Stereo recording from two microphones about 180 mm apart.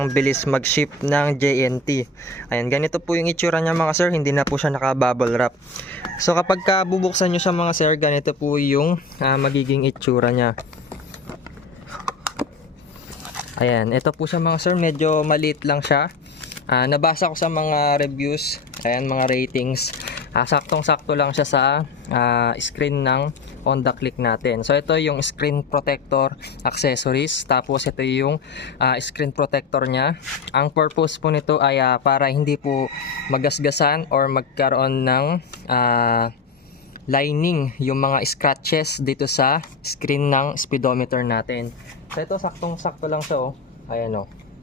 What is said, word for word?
Ang bilis mag-ship ng J N T. Ayan, ganito po yung itsura niya mga sir, hindi na po siya naka-bubble wrap. So kapag ka bubuksan nyo siya mga sir, ganito po yung uh, magiging itsura niya. Ayan, ito po siya mga sir, medyo maliit lang siya. Uh, nabasa ko sa mga reviews, ayan, mga ratings. Uh, saktong-sakto lang siya sa uh, screen ng Honda Click natin. So ito yung screen protector accessories, tapos ito yung uh, screen protector nya. Ang purpose po nito ay uh, para hindi po magasgasan or magkaroon ng uh, lining yung mga scratches dito sa screen ng speedometer natin. So ito saktong-sakto lang siya, oh. Ayan, oh.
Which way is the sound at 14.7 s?
45° left (ahead or behind).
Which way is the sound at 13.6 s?
90° left.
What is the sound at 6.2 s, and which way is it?
Speech, 15° left (ahead or behind).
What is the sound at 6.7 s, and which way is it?
Speech, 35° left (ahead or behind).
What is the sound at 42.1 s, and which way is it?
Speech, 50° left (ahead or behind).